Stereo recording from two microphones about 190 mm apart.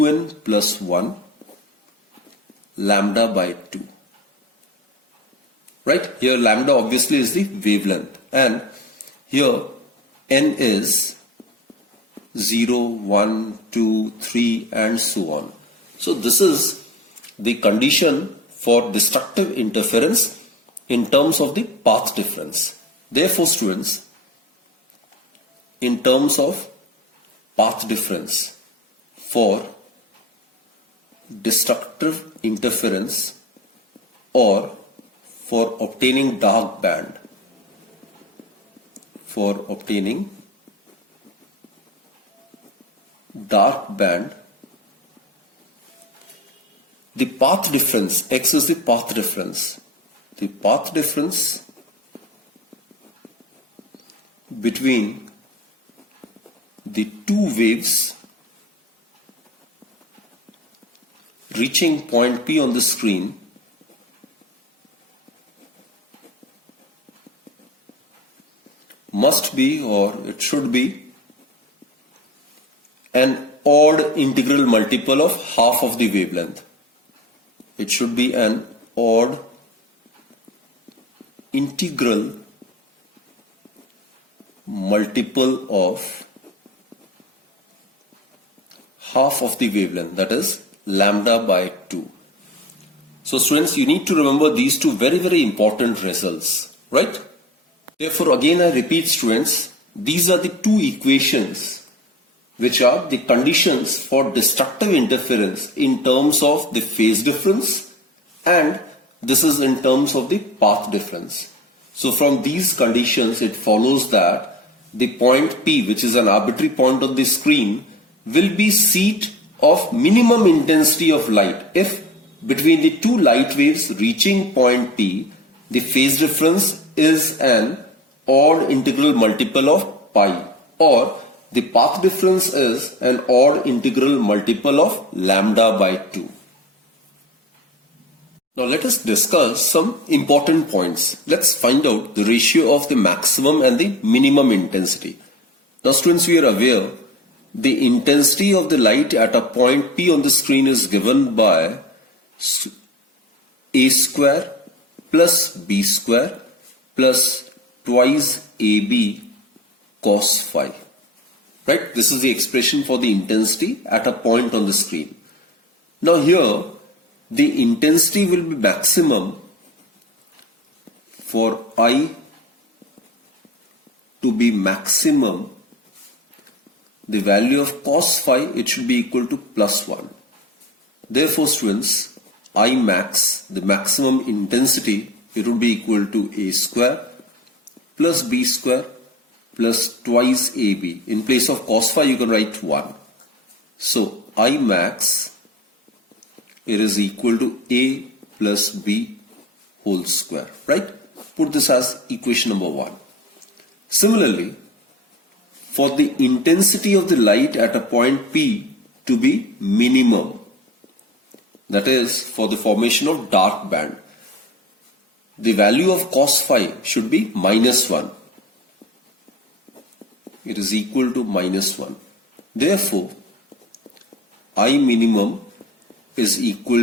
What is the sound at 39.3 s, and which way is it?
Speech, 50° left (ahead or behind).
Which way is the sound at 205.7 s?
50° left (ahead or behind).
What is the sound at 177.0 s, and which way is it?
A man's voice, 55° left (ahead or behind).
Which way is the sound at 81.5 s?
50° left (ahead or behind).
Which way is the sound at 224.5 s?
50° left (ahead or behind).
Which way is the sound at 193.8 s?
50° left (ahead or behind).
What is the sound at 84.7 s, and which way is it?
Speech, 50° left (ahead or behind).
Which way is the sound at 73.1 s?
50° left (ahead or behind).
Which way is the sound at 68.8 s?
50° left (ahead or behind).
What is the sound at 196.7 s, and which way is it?
Speech, 50° left (ahead or behind).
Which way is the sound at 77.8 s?
45° left (ahead or behind).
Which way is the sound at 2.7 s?
50° left (ahead or behind).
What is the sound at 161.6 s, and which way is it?
A man's voice, 40° left (ahead or behind).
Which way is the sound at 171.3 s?
55° left (ahead or behind).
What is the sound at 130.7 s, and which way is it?
Speech, 50° left (ahead or behind).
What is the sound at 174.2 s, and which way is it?
Speech, 55° left (ahead or behind).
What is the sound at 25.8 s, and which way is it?
Speech, 45° left (ahead or behind).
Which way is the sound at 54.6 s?
50° left (ahead or behind).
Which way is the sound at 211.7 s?
55° left (ahead or behind).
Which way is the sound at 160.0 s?
55° left (ahead or behind).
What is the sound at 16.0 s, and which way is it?
A man's voice, 35° left (ahead or behind).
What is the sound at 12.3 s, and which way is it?
Speech, 50° left (ahead or behind).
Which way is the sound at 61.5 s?
45° left (ahead or behind).